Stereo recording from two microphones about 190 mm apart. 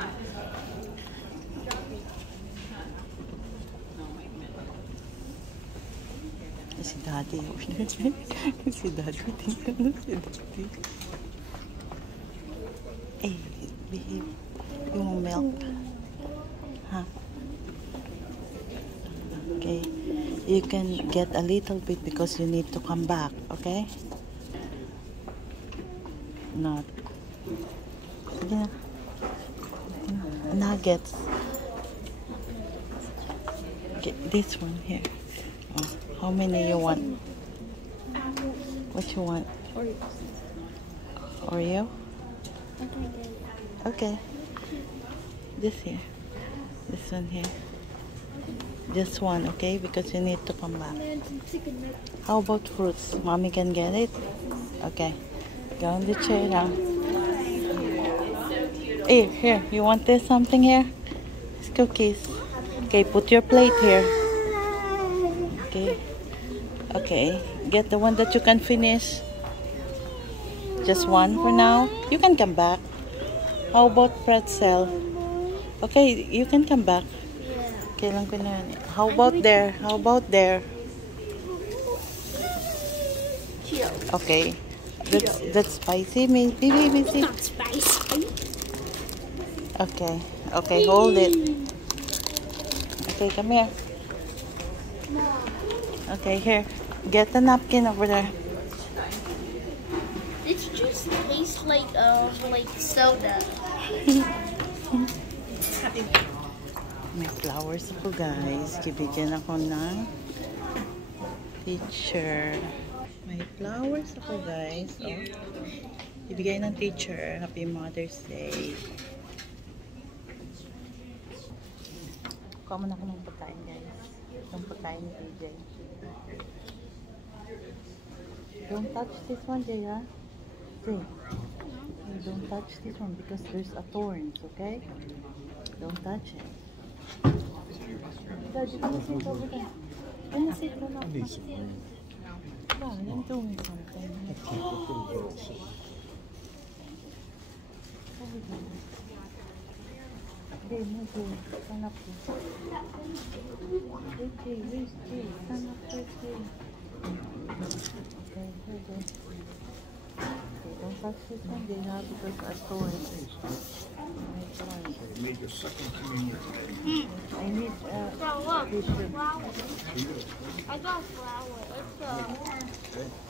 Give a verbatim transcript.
Si Daddy, si Daddy, tingnan mo si Daddy. Eh, behave. Yung milk. Ha? Okay. You can get a little bit because you need to come back, okay? Not. Yeah. Nuggets. Get this one here. Oh. How many you want? What you want? Oreo. Oreo? Okay. This here. This one here. Just one, okay? Because you need to come back. How about fruits? Mommy can get it? Okay. Go on the chair now. Hey, here. You want this something here? It's cookies. Okay, put your plate here. Okay. Okay, get the one that you can finish. Just one for now. You can come back. How about pretzel? Okay, you can come back. Okay, lang ko na yan. How about there? How about there? Okay. That's that's spicy, maybe, maybe. It's not spicy. Okay. Okay, hold it. Okay, come here. Okay, here. Get the napkin over there. This just tastes like um like soda. May flowers ako, guys. Kibigyan ako ng teacher. May flowers ako, guys. Oh. Ibigay ng teacher. Happy Mother's Day. Kuha mo na ako ng pagkain, guys. Yung pagkain ni A J. Don't touch this one, Jay, ha? Jay, don't touch this one because there's a thorns, okay? Don't touch it. Dad, you can sit over there. You can sit over there. I need some room. No, you're doing something. I can't look over there. Over there. Jay, move here. Stand up here. Wait, Jay, where's Jay? Stand up there, Jay. Okay, here we go. Okay, don't touch this one, they have because a thorn. You made your second communion. I need uh, tissue. I got flour. Let's go.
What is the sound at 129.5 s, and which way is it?
Speech, 15° right (ahead or behind).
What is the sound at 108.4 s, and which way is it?
Speech, 15° left (ahead or behind).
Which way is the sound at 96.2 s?
10° left (ahead or behind).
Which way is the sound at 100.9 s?
70° left (ahead or behind).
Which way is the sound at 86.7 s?
20° left (ahead or behind).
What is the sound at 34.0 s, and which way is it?
Speech, 30° left (ahead or behind).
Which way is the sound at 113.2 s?
Centre (ahead or behind).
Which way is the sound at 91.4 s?
30° left (ahead or behind).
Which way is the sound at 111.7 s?
20° left (ahead or behind).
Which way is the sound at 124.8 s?
20° right (ahead or behind).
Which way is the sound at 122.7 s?
20° right (ahead or behind).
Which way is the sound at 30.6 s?
20° left (ahead or behind).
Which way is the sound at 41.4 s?
25° left (ahead or behind).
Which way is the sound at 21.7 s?
Centre (ahead or behind).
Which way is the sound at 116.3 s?
Centre (ahead or behind).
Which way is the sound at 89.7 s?
15° left (ahead or behind).